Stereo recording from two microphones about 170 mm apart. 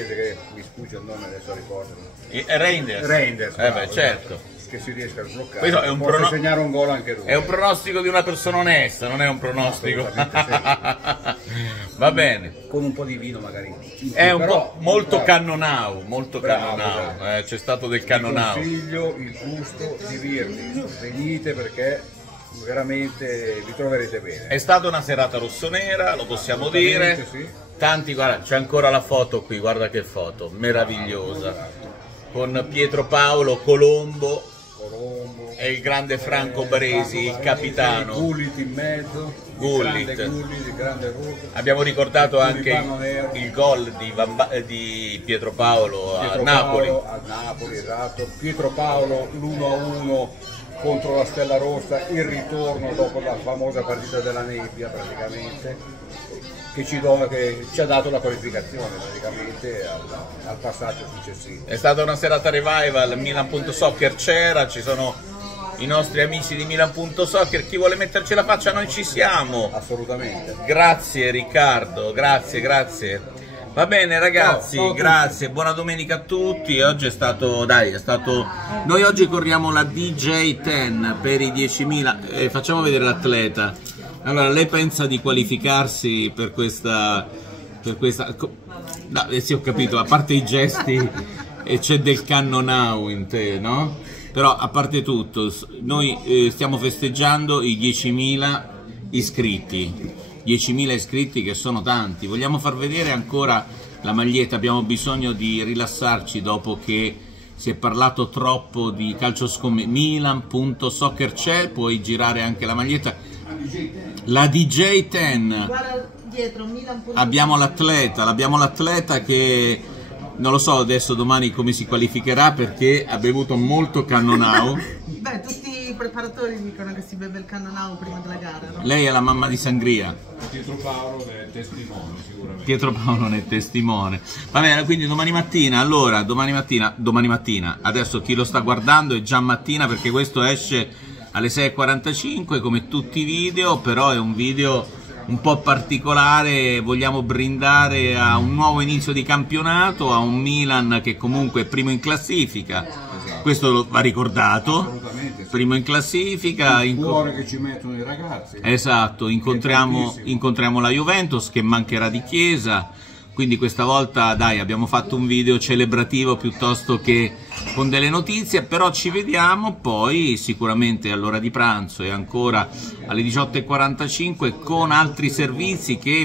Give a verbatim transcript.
che mi sfugge il nome, adesso ricordo. Reinders. Reinders, eh beh, certo. Che si riesca a sbloccare. Questo è un prono... segnare un gol anche lui. È un pronostico di una persona onesta, non è un pronostico. Sì. Va bene. Con un po' di vino magari. È un però, po' molto bravo. Cannonau, molto bravo, cannonau. Eh, c'è stato del cannonau. Vi consiglio il gusto di Virdi. Venite perché veramente vi troverete bene. È stata una serata rossonera, lo possiamo dire. Sì. Tanti, guarda, c'è ancora la foto qui, guarda che foto, meravigliosa. Con Pietro Paolo, Colombo. Colombo, e il grande Franco Baresi, il capitano. Gullit in mezzo. Gullit. Gullit, grande Abbiamo ricordato anche il, il gol di, di Pietro Paolo Pietro a Napoli. Paolo, a Napoli, esatto. Pietro Paolo l'uno a uno contro la Stella Rossa, il ritorno dopo la famosa partita della nebbia praticamente, che ci, do, che ci ha dato la qualificazione praticamente al, al passaggio successivo. È stata una serata revival, Milan.soccer c'era, ci sono i nostri amici di Milan.soccer, chi vuole metterci la faccia noi ci siamo. Assolutamente. Grazie Riccardo, grazie, grazie. Va bene ragazzi, ciao, ciao grazie, buona domenica a tutti. Oggi è stato, dai, è stato... Noi oggi corriamo la D J dieci per i diecimila, eh, facciamo vedere l'atleta. Allora, lei pensa di qualificarsi per questa... Per questa... No, eh, sì, ho capito, a parte i gesti e c'è del cannonau in te, no? Però a parte tutto, noi eh, stiamo festeggiando i diecimila iscritti. diecimila iscritti che sono tanti. Vogliamo far vedere ancora la maglietta, abbiamo bisogno di rilassarci dopo che si è parlato troppo di calcio scommesse. Milan.soccer c'è, puoi girare anche la maglietta. La D J dieci. Dietro, abbiamo l'atleta, abbiamo l'atleta che non lo so adesso domani come si qualificherà perché ha bevuto molto cannonau. Beh, tutti i preparatori dicono che si beve il cannonau prima della gara, no? Lei è la mamma di Sangria. Pietro Paolo è testimone sicuramente. Pietro Paolo è testimone. Va bene, quindi domani mattina, allora, domani mattina, domani mattina, adesso chi lo sta guardando è già mattina perché questo esce alle sei e quarantacinque come tutti i video, però è un video un po' particolare, vogliamo brindare a un nuovo inizio di campionato, a un Milan che comunque è primo in classifica, esatto. Questo va ricordato, sì. Primo in classifica, il cuore che ci mettono i ragazzi, esatto, incontriamo, incontriamo la Juventus che mancherà di Chiesa, quindi questa volta dai abbiamo fatto un video celebrativo piuttosto che con delle notizie, però ci vediamo poi sicuramente all'ora di pranzo e ancora alle diciotto e quarantacinque con altri servizi che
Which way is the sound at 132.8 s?
5° right (ahead or behind).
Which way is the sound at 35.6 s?
5° left (ahead or behind).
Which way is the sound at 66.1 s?
5° right (ahead or behind).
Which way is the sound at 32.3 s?
5° left (ahead or behind).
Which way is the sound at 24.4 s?
5° right (ahead or behind).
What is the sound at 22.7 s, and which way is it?
Speech, 10° left (ahead or behind).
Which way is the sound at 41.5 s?
5° left (ahead or behind).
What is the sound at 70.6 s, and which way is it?
Speech, 5° right (ahead or behind).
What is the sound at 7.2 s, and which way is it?
A man's voice, 10° right (ahead or behind).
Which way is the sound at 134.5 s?
10° left (ahead or behind).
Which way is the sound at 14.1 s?
5° right (ahead or behind).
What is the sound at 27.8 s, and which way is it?
Speech, 5° left (ahead or behind).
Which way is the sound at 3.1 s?
10° left (ahead or behind).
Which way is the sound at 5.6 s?
Centre (ahead or behind).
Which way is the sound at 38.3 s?
20° left (ahead or behind).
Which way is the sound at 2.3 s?
Centre (ahead or behind).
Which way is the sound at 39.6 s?
Centre (ahead or behind).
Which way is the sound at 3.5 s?
10° right (ahead or behind).